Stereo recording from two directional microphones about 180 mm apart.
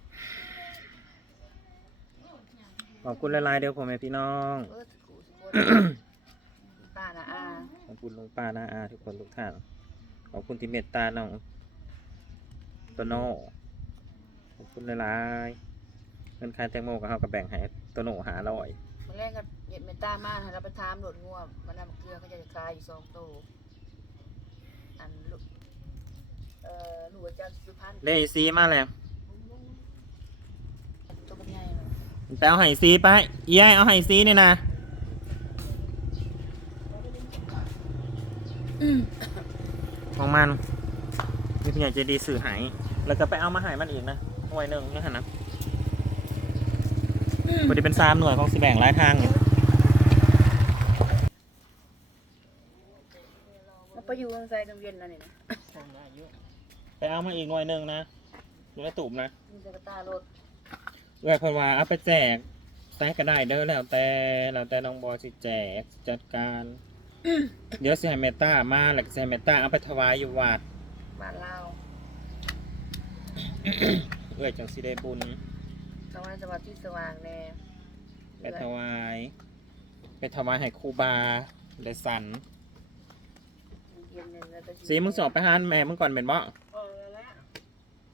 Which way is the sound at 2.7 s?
15° right (ahead or behind).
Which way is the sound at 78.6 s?
35° right (ahead or behind).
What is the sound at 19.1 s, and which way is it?
Speech, 15° left (ahead or behind).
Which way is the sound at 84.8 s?
25° right (ahead or behind).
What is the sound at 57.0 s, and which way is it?
Speech, 40° right (ahead or behind).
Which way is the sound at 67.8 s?
30° right (ahead or behind).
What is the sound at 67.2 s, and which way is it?
Speech, centre (ahead or behind).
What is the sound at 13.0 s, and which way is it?
A man's voice, 15° right (ahead or behind).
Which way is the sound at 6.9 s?
15° left (ahead or behind).